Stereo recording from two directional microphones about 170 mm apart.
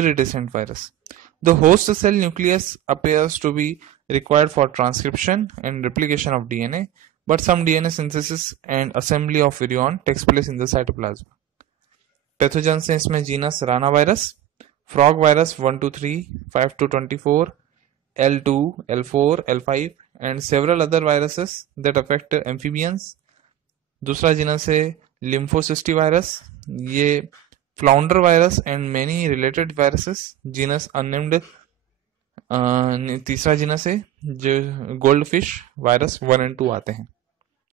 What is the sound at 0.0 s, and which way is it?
Speech, 50° right (ahead or behind).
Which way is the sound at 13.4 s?
30° right (ahead or behind).